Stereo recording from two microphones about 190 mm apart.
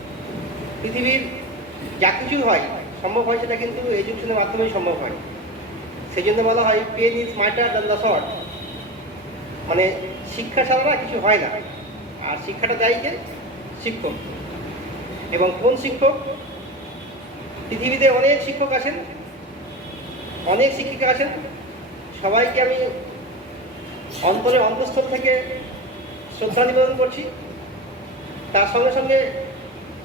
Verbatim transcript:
পৃথিবীর যা কিছু হয় সম্ভব হয় সেটা কিন্তু এডুকেশনের মাধ্যমেই সম্ভব হয়। সেই জন্য বলা হয় pen is smarter than the short, মানে শিক্ষা ছাড়া কিছু হয় না। আর শিক্ষাটা দেয় যে শিক্ষক, এবং কোন শিক্ষক? পৃথিবীতে অনেক শিক্ষক আছেন, অনেক শিক্ষিকা আছেন, সবাইকে আমি অন্তরে অন্তঃস্থল থেকে শ্রদ্ধা নিবেদন করছি। তার সঙ্গে সঙ্গে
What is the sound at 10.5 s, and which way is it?
A man's voice, 35° right (ahead or behind).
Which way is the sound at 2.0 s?
35° right (ahead or behind).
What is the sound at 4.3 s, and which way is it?
A man's voice, 35° right (ahead or behind).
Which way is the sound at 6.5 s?
35° right (ahead or behind).